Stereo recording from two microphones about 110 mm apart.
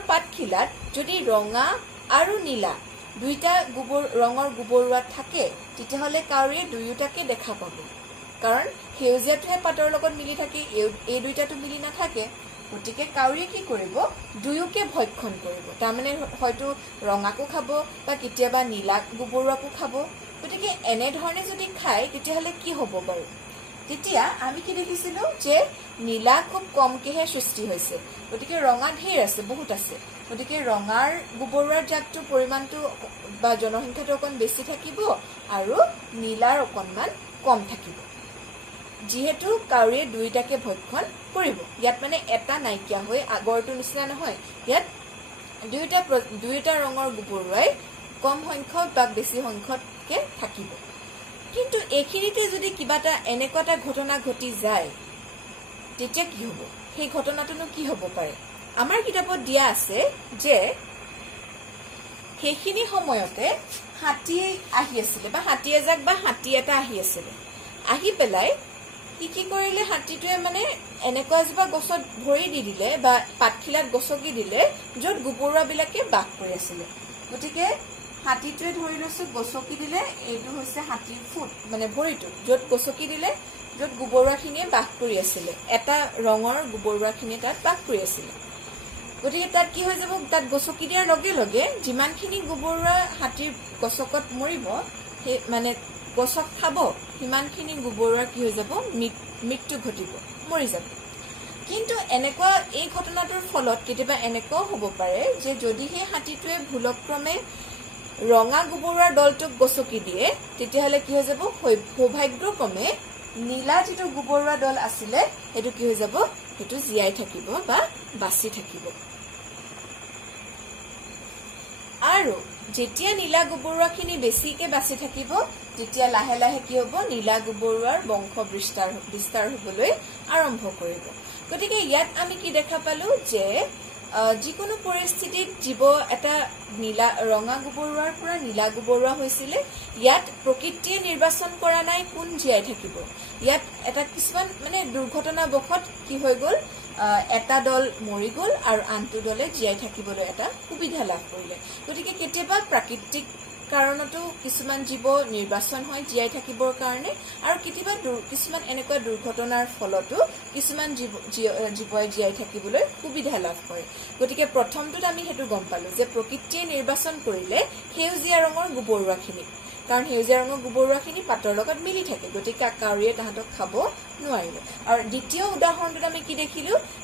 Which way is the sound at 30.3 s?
40° right (ahead or behind).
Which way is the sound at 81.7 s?
45° right (ahead or behind).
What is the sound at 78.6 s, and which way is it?
A woman's voice, 30° right (ahead or behind).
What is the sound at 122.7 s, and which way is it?
A woman's voice, 60° right (ahead or behind).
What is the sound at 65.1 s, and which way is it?
A woman's voice, 50° right (ahead or behind).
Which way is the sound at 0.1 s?
55° right (ahead or behind).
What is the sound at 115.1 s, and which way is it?
A woman's voice, 45° right (ahead or behind).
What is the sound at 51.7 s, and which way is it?
A woman's voice, 55° right (ahead or behind).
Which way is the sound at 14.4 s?
45° right (ahead or behind).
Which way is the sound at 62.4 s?
70° right (ahead or behind).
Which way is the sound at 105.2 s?
45° right (ahead or behind).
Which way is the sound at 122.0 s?
60° right (ahead or behind).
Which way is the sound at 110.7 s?
55° right (ahead or behind).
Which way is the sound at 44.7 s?
55° right (ahead or behind).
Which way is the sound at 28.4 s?
40° right (ahead or behind).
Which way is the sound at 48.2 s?
50° right (ahead or behind).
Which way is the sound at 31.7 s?
50° right (ahead or behind).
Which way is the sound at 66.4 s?
65° right (ahead or behind).